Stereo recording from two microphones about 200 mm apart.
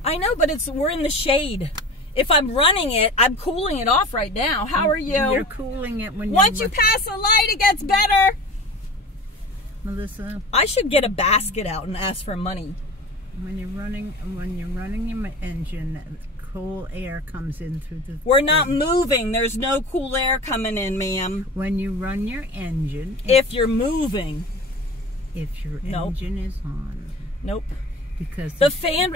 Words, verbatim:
I know, but it's we're in the shade. If I'm running it, I'm cooling it off right now. How are you? You're cooling it when you're... Once you pass the light, it gets better. Melissa. I should get a basket out and ask for money. When you're running, when you're running your engine, cool air comes in through the... We're not thing. moving. There's no cool air coming in, ma'am. When you run your engine... If you're moving. If your nope. engine is on. Nope. Because... The fan...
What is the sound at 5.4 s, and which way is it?
Speech, 10° right (ahead or behind).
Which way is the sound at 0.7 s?
30° left (ahead or behind).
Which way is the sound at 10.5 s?
30° left (ahead or behind).